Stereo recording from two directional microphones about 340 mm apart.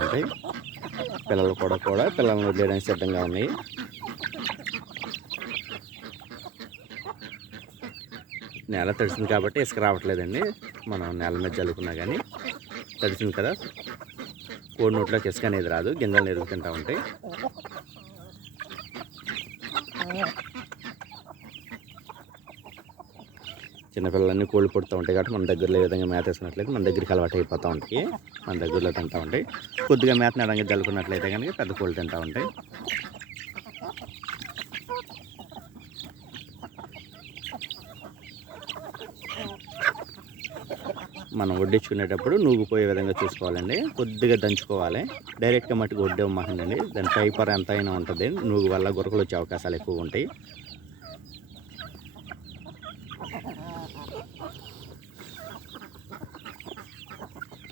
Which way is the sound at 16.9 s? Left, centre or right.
Right.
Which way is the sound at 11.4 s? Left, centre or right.
Right.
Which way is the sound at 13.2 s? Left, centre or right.
Centre.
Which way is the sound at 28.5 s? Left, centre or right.
Centre.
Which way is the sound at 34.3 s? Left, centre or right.
Centre.